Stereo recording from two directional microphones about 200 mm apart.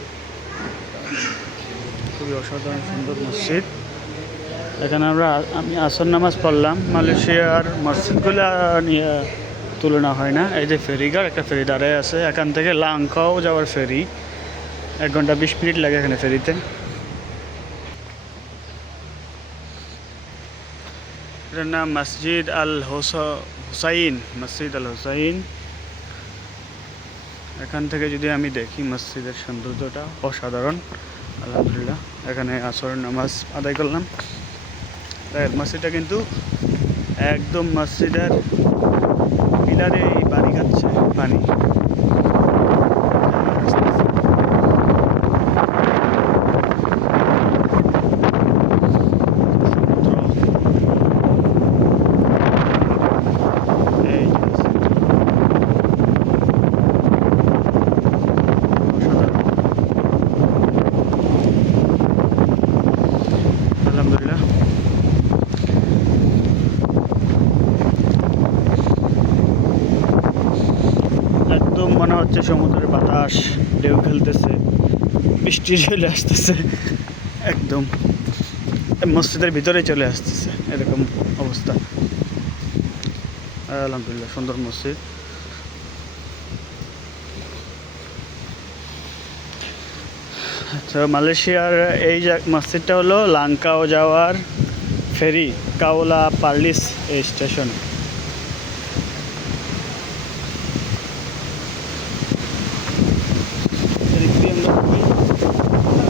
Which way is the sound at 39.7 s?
20° left (ahead or behind).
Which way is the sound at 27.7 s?
10° left (ahead or behind).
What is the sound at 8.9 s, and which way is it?
Speech, 30° left (ahead or behind).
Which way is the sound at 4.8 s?
30° left (ahead or behind).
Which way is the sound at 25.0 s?
30° left (ahead or behind).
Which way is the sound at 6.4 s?
5° left (ahead or behind).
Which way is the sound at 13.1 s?
15° right (ahead or behind).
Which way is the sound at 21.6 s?
Centre (ahead or behind).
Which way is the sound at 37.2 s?
10° left (ahead or behind).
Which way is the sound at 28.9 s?
20° left (ahead or behind).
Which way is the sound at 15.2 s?
10° left (ahead or behind).